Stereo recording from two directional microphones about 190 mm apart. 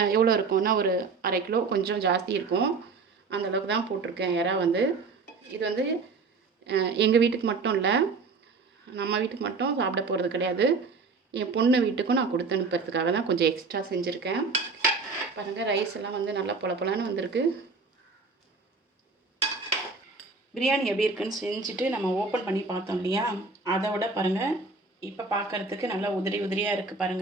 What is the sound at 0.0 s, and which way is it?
Speech, 55° right (ahead or behind).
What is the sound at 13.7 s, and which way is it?
Speech, 55° right (ahead or behind).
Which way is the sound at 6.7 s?
65° right (ahead or behind).